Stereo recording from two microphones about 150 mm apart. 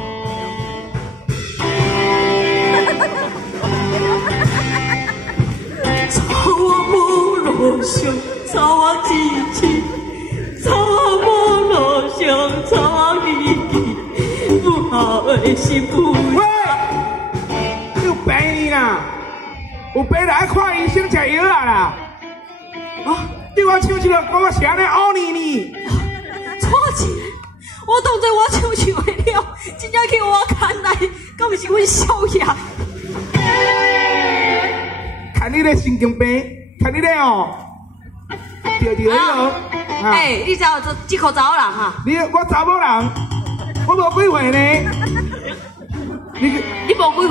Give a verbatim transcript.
草青青，草木路上草依依，不好的心不。喂，你有病啦！有病来看医生吃药啊啦！啊，你我唱唱，讲我是安尼忤逆你。错钱，我当作我唱唱的了，真正去我看来，敢毋是阮少爷？看你咧神经病，看你咧哦。 对对哦，哎，你知道这这口查某人哈？你我查某人，我无几岁呢？你你无几岁？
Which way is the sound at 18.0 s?
25° left (ahead or behind).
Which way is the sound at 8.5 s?
15° left (ahead or behind).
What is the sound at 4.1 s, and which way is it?
Music, 15° left (ahead or behind).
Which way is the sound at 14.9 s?
15° left (ahead or behind).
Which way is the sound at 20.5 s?
20° left (ahead or behind).